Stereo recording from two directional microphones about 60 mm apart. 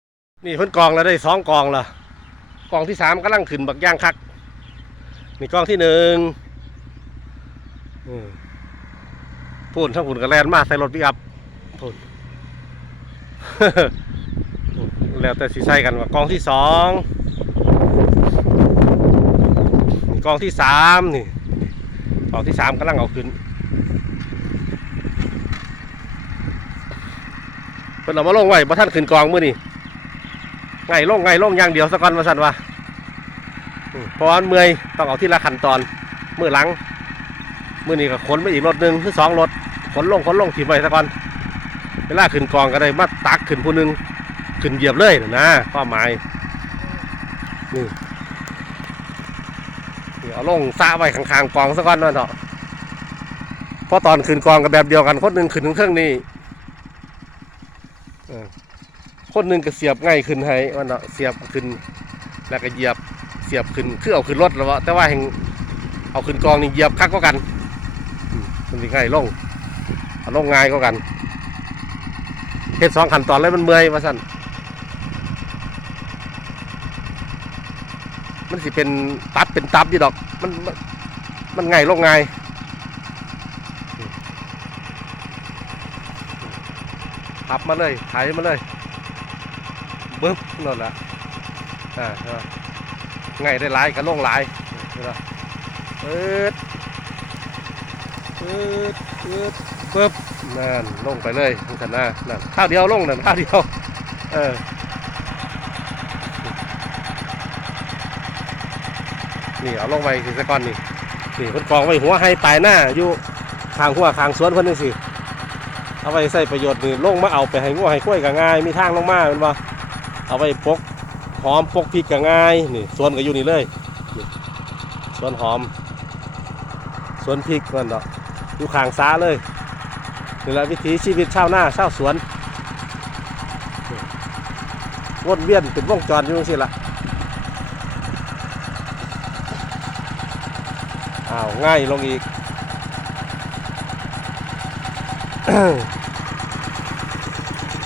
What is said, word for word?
นี่เพิ่นกองแล้วได้สองกองละกองที่สามกำลังขึ้นบักย่างคักนี่กองที่หนึ่งพูนทั้งหุ่นกับแลนมาใส่รถปิกอัพพูนแล้วแต่สีใส่กันว่ากองที่สองกองที่สามนี่กองที่สามกำลังเอาขึ้นเพิ่นเอามาลงไว้บ่ท่านขึ้นกองมื้อนี่ไงลงไงลงอย่างเดียวสักก่อนว่าสั่นว่าเพราะว่าเมื่อยต้องเอาที่ละขั้นตอนมื้อหลังมื้อนี้ก็ขนไปอีกรถหนึ่งคือสองรถขนลงขนลงถีบไปสักก่อนเวลาขึ้นกองก็ได้มาตักขึ้นผู้นึงขึ้นเหยียบเลยนะความหมายนี่เอาลงซะไว้ข้างๆกองสักก่อนนั่นเถอะเพราะตอนขึ้นกองกับแบบเดียวกันคนหนึ่งขึ้นถึงเครื่องนี้คนหนึ่งก็เสียบง่ายขึ้นให้ว่าเนาะเสียบขึ้นแล้วก็เหยียบเสียบขึ้นคือเอาขึ้นรถแล้ววะแต่ว่าแห่งเอาขึ้นกองนี่เหยียบคักก็กันมันง่ายลงเอาลงง่ายก็กันเฮ็ดสองขั้นตอนแล้วมันเมื่อยว่าสั่นมันสิเป็นตับเป็นตับอยู่ดอกมันมันง่ายลงง่ายทับมาเลยไถมาเลยบึ๊บนั่นแหละอ่าง่ายได้หลายกับลงหลายเอิดเอิดเอิดปึ๊บนั่นลงไปเลยทั้งสันนะนั่นข้าวเดียวลงนั่นข้าวเดียวเออนี่เอาลงไปสิสักก้อนนี่นี่คนกองไว้หัวให้ปลายหน้าอยู่ทางหัวทางสวนคนนึงสิเอาไปใส่ประโยชน์นี่ลงมาเอาไปให้งัวให้กล้วยกับง่ายมีทางลงมาเป็นว่าเอาไปปกหอมปกพริกกับง่ายนี่สวนก็อยู่นี่เลยสวนหอมสวนพริกนั่นเนาะอยู่ข้างซ้าเลยนี่แหละวิถีชีวิตชาวนาชาวสวนวนเวียนเป็นวงจรอยู่สิละอ้าวง่ายลงอีก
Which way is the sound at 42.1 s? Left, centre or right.
Right.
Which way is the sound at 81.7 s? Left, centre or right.
Right.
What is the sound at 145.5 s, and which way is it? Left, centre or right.
Vehicle, left.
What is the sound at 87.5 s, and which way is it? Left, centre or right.
Speech, left.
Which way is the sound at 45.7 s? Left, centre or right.
Right.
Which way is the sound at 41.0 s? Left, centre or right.
Right.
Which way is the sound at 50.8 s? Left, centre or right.
Centre.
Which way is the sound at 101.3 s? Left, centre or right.
Centre.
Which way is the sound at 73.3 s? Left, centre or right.
Right.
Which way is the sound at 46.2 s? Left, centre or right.
Right.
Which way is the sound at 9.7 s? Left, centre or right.
Centre.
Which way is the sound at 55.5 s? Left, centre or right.
Right.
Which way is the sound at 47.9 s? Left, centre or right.
Centre.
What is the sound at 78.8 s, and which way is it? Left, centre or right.
Speech, right.